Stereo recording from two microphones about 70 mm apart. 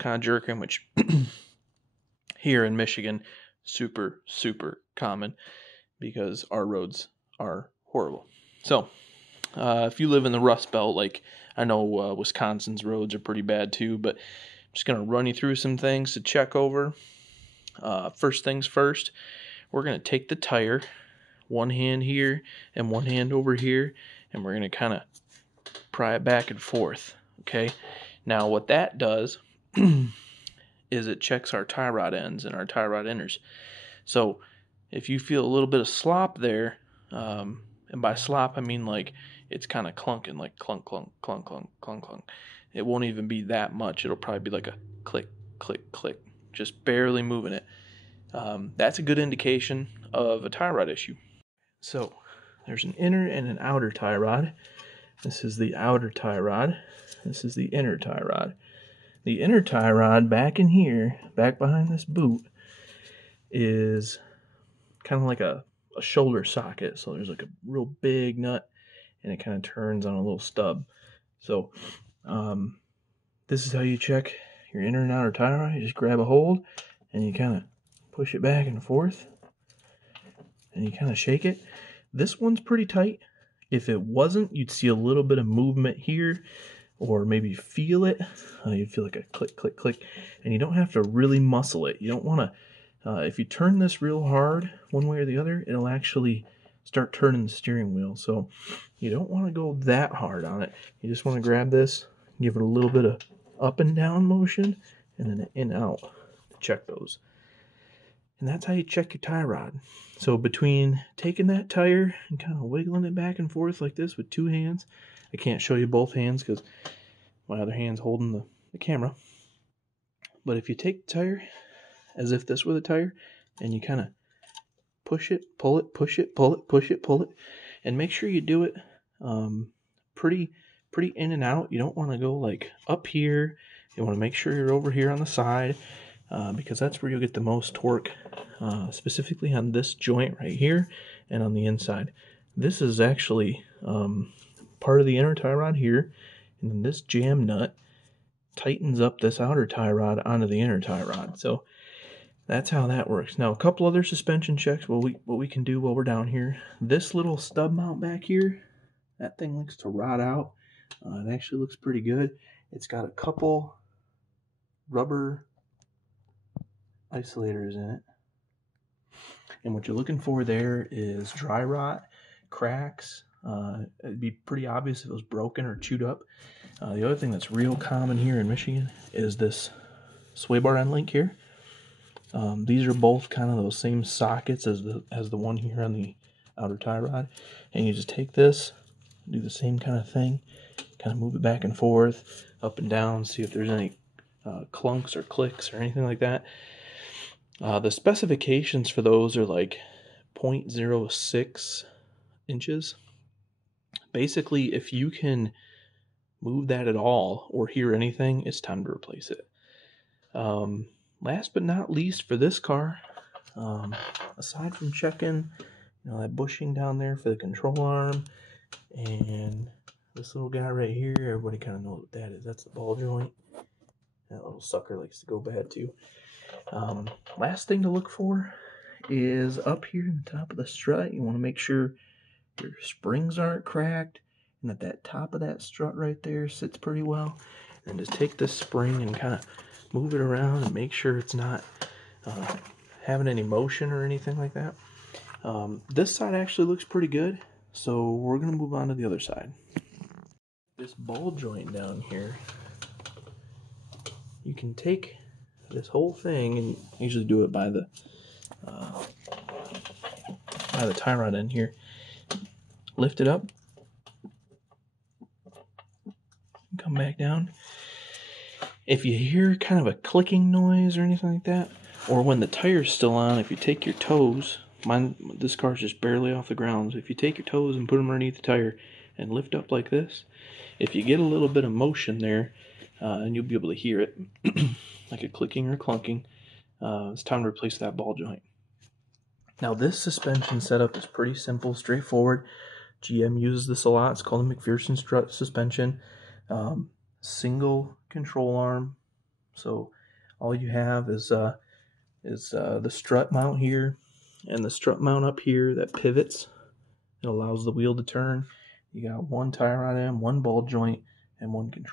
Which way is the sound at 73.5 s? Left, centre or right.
Right.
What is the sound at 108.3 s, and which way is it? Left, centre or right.
Speech, right.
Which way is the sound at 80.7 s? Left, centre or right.
Right.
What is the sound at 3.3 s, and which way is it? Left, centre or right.
Speech, left.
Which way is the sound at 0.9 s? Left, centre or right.
Left.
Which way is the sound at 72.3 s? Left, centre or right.
Right.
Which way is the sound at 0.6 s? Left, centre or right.
Left.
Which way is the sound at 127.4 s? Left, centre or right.
Right.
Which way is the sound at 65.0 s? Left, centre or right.
Right.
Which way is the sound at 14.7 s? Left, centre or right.
Centre.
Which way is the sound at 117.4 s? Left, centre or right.
Right.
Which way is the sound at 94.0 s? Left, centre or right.
Right.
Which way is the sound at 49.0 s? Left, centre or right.
Left.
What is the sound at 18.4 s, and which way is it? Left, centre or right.
Speech, left.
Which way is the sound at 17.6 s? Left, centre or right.
Left.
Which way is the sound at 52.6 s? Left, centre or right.
Right.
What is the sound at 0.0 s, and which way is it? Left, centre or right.
Speech, left.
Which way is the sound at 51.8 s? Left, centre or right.
Centre.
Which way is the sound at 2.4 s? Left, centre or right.
Left.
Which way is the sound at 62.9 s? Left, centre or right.
Right.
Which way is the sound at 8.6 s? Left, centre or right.
Left.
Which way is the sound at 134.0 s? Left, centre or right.
Right.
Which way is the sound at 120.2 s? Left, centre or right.
Right.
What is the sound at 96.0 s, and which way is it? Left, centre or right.
Speech, right.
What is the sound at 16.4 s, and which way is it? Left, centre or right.
Speech, left.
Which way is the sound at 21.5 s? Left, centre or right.
Left.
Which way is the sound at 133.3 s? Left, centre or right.
Centre.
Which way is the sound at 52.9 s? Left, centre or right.
Right.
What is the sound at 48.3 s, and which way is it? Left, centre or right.
Speech, left.